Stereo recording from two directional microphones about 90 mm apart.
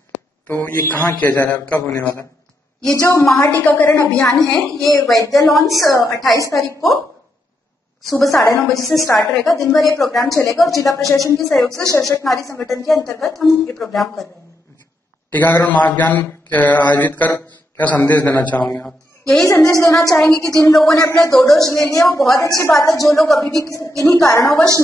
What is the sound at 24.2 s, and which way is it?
A woman's voice, 40° left (ahead or behind).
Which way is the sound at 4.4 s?
Centre (ahead or behind).